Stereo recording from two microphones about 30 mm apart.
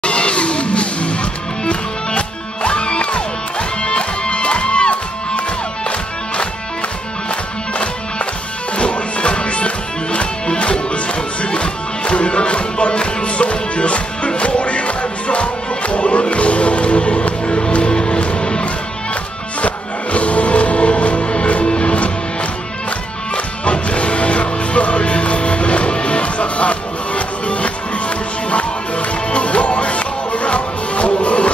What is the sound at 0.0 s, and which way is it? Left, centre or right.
Music, left.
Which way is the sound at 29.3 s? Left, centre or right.
Left.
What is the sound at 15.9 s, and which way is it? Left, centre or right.
Music, left.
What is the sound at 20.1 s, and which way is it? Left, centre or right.
Music, left.